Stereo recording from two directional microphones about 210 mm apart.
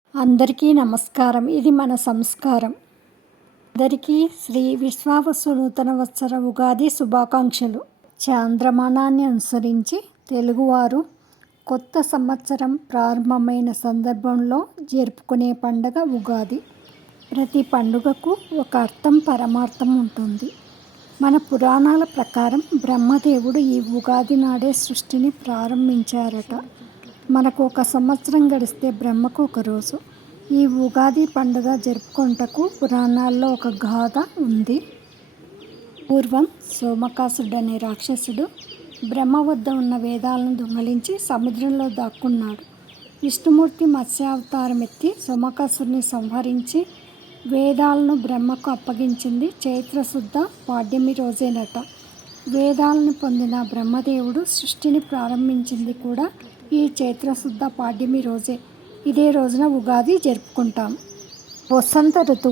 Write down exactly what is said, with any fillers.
అందరికీ నమస్కారం. ఇది మన సంస్కారం. అందరికీ శ్రీ విశ్వావసు నూతన వత్సర ఉగాది శుభాకాంక్షలు. చాంద్రమానాన్ని అనుసరించి తెలుగువారు కొత్త సంవత్సరం ప్రారంభమైన సందర్భంలో జరుపుకునే పండుగ ఉగాది. ప్రతి పండుగకు ఒక అర్థం, పరమార్థం ఉంటుంది. మన పురాణాల ప్రకారం బ్రహ్మదేవుడు ఈ ఉగాది నాడే సృష్టిని ప్రారంభించారట. మనకు ఒక సంవత్సరం గడిస్తే బ్రహ్మకు ఒక రోజు. ఈ ఉగాది పండుగ జరుపుకొంటకు పురాణాల్లో ఒక గాథ ఉంది. పూర్వం సోమకాసుడు అనే రాక్షసుడు బ్రహ్మ వద్ద ఉన్న వేదాలను దొంగలించి సముద్రంలో దాక్కున్నాడు. విష్ణుమూర్తి మత్స్యావతారం ఎత్తి సోమకాసుడిని సంహరించి వేదాలను బ్రహ్మకు అప్పగించింది చైత్రశుద్ధ పాడ్యమి రోజేనట. వేదాలను పొందిన బ్రహ్మదేవుడు సృష్టిని ప్రారంభించింది కూడా ఈ చైత్రశుద్ధ పాడ్యమి రోజే. ఇదే రోజున ఉగాది జరుపుకుంటాం. వసంత ఋతువు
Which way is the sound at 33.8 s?
10° right (ahead or behind).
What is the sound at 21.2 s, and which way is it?
A woman's voice, 30° right (ahead or behind).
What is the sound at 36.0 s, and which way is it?
Speech, 25° right (ahead or behind).